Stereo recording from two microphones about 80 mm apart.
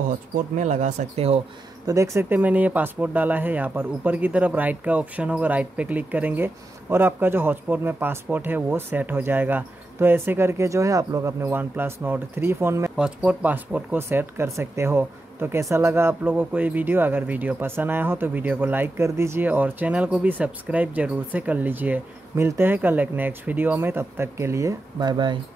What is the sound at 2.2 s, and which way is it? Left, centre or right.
Speech, right.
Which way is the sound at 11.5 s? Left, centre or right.
Right.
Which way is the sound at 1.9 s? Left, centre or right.
Right.